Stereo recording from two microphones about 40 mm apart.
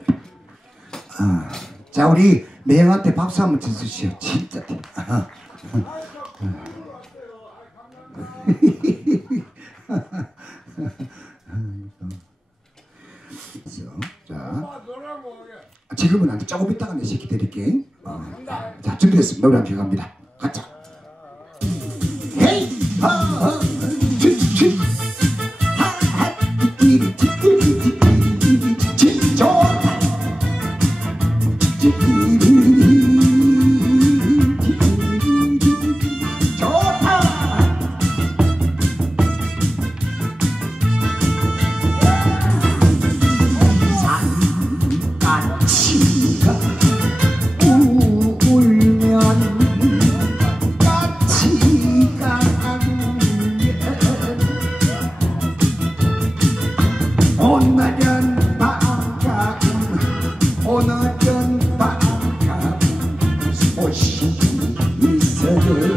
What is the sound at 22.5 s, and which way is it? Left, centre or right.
Music, centre.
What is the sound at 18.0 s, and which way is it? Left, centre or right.
Speech, left.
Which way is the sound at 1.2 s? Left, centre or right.
Centre.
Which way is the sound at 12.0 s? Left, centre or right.
Centre.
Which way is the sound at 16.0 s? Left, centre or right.
Centre.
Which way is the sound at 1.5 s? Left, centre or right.
Centre.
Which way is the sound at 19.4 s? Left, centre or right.
Centre.